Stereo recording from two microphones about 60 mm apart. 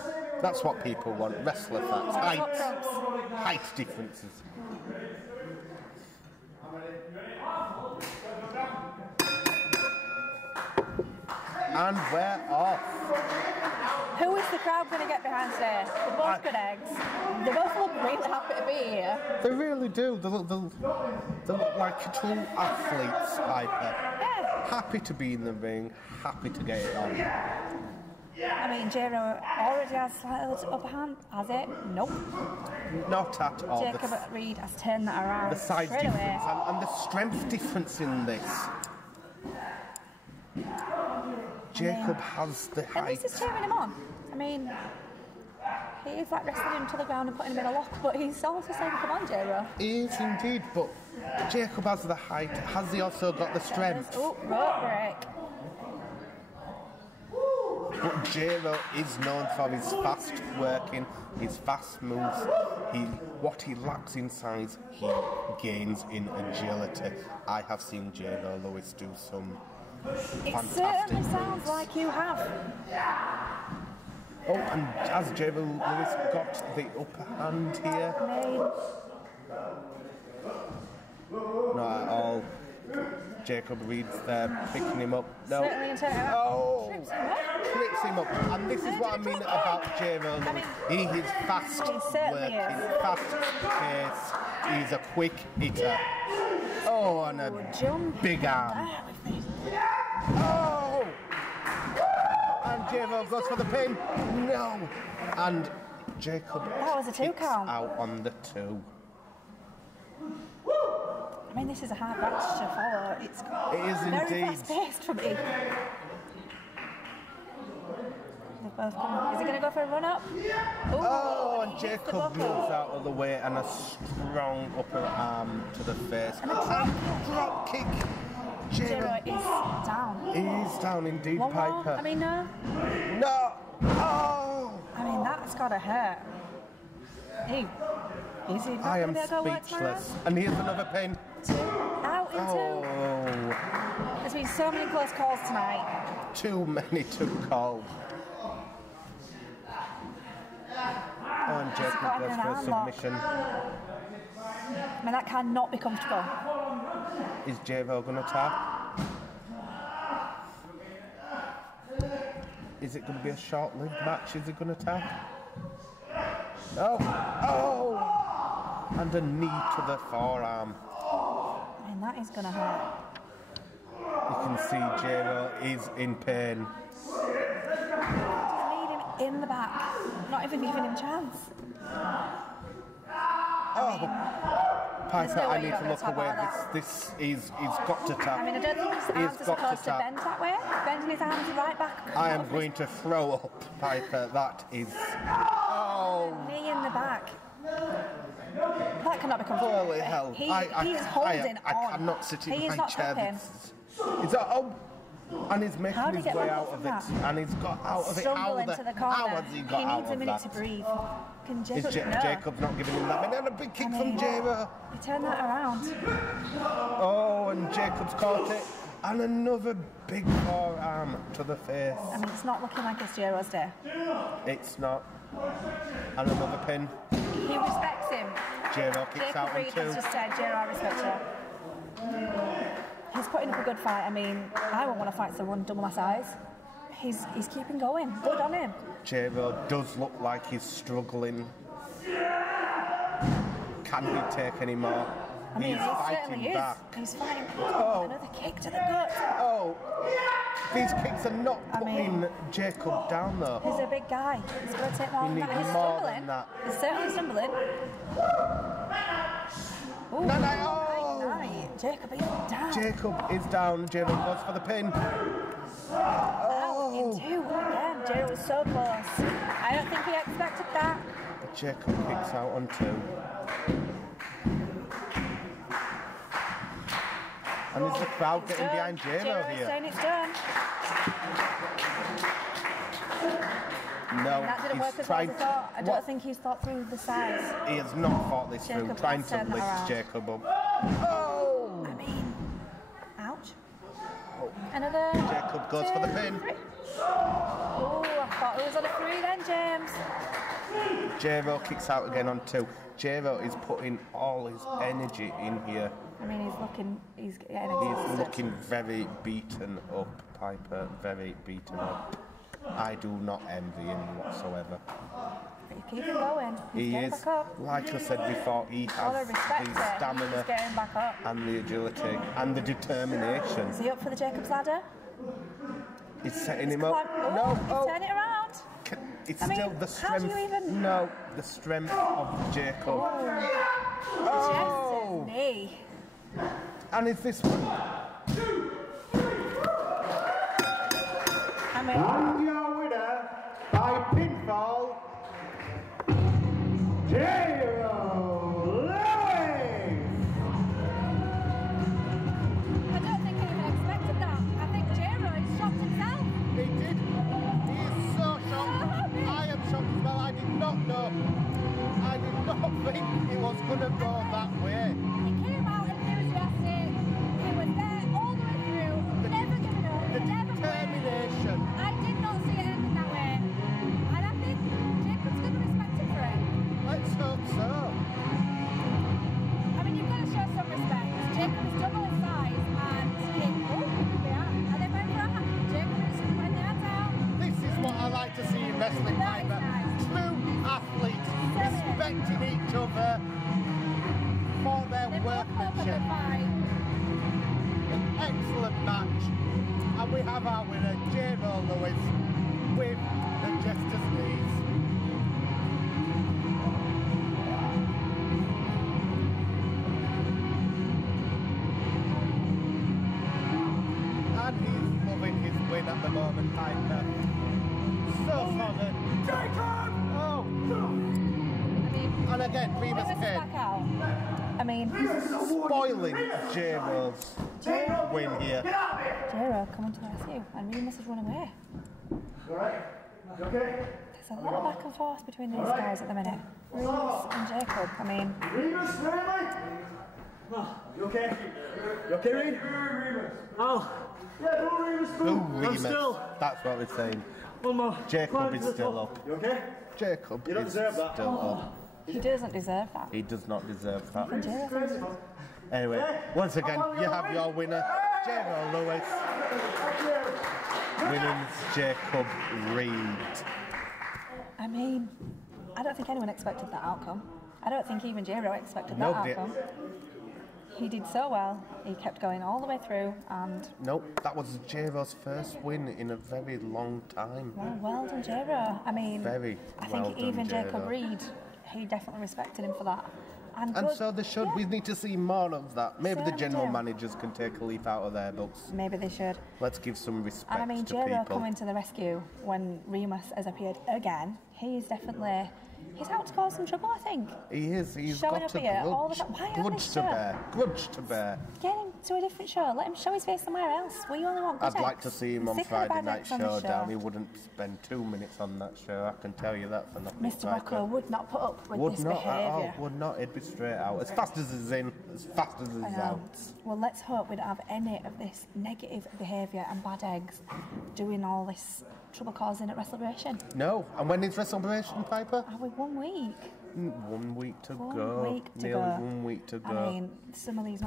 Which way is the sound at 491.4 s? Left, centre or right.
Right.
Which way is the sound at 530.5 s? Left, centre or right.
Right.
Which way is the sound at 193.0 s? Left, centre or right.
Centre.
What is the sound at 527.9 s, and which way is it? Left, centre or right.
A man's voice, centre.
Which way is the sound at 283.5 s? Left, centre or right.
Centre.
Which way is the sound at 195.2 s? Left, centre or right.
Centre.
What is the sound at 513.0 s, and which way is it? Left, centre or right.
Speech, left.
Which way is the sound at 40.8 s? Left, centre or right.
Centre.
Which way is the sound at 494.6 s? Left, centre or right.
Right.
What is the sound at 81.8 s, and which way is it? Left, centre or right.
Speech, left.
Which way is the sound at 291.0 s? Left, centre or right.
Left.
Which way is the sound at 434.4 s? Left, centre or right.
Right.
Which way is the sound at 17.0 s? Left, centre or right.
Centre.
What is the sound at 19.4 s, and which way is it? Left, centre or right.
A man's voice, centre.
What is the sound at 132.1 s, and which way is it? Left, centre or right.
A woman's voice, right.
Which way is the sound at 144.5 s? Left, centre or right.
Right.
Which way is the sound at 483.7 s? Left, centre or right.
Centre.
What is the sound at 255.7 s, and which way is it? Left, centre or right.
A woman's voice, left.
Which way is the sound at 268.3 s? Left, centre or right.
Centre.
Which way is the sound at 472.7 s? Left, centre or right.
Right.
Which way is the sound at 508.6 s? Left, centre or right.
Left.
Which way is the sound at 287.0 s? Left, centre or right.
Centre.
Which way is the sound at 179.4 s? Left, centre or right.
Centre.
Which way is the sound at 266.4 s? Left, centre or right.
Right.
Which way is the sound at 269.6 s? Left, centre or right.
Right.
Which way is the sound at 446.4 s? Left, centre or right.
Centre.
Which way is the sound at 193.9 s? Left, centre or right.
Left.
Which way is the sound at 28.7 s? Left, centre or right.
Right.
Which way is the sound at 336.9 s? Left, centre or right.
Centre.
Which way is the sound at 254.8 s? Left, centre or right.
Right.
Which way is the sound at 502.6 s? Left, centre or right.
Right.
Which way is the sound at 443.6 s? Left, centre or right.
Left.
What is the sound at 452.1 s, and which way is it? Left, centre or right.
A man's voice, right.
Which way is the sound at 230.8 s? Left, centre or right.
Right.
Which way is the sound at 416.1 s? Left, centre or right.
Left.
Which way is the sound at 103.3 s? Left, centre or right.
Left.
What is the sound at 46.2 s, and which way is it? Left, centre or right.
A woman's voice, right.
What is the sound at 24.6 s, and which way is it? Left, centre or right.
Speech, centre.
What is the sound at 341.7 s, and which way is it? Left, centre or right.
Speech, right.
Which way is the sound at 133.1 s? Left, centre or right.
Centre.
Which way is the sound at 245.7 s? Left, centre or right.
Right.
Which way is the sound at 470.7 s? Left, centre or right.
Right.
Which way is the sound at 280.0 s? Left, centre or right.
Right.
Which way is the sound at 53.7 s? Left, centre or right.
Centre.